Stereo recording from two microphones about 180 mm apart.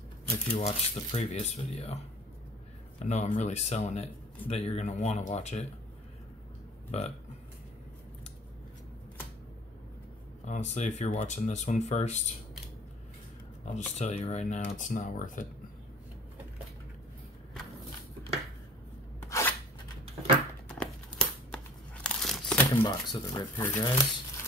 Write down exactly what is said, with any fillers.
if you watched the previous video. I know I'm really selling it that you're gonna wanna watch it, but honestly, if you're watching this one first, I'll just tell you right now, it's not worth it. Second box of the rip here, guys.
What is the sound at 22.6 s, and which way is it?
Speech, 20° left (ahead or behind).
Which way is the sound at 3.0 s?
40° left (ahead or behind).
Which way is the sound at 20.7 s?
5° left (ahead or behind).